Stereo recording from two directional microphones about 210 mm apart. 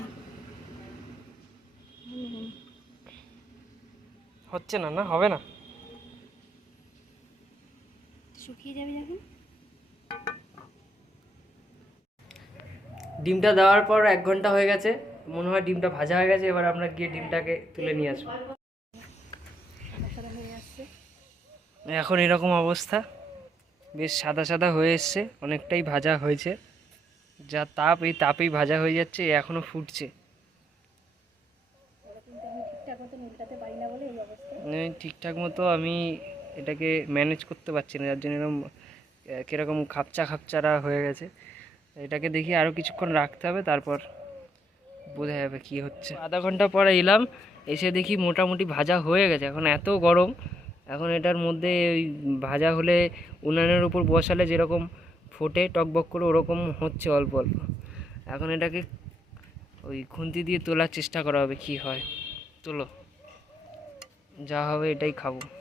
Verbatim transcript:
হচ্ছে না না হবে না শুকিয়ে যাবে যখন ডিমটা দেওয়ার পর এক ঘন্টা হয়ে গেছে মনে হয় ডিমটা ভাজা হয়ে গেছে এবার আমরা গিয়ে ডিমটাকে তুলে নিয়ে আসবো এখন এরকম অবস্থা বেশ সাদা সাদা হয়ে এসছে অনেকটাই ভাজা হয়েছে যা তাপ এই তাপেই ভাজা হয়ে যাচ্ছে এখনো ফুটছে ঠিকঠাক মতো আমি এটাকে ম্যানেজ করতে পারছি না যার জন্য এরকম কীরকম খাপচা খাপচারা হয়ে গেছে এটাকে দেখি আরও কিছুক্ষণ রাখতে হবে তারপর বোঝা যাবে কী হচ্ছে আধা ঘন্টা পরে এলাম এসে দেখি মোটামুটি ভাজা হয়ে গেছে এখন এত গরম এখন এটার মধ্যে ওই ভাজা হলে উনানের উপর বসালে যেরকম ফোটে টকবক করে ওরকম হচ্ছে অল্প অল্প এখন এটাকে ওই খুন্তি দিয়ে তোলার চেষ্টা করা হবে কি হয় চলো যা হবে এটাই খাবো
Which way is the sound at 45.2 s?
Centre (ahead or behind).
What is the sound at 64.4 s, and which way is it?
Speech, 5° right (ahead or behind).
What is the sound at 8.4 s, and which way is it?
Speech, 40° left (ahead or behind).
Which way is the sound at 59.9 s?
Centre (ahead or behind).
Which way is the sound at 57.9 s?
5° right (ahead or behind).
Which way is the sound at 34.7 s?
5° left (ahead or behind).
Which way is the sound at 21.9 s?
Centre (ahead or behind).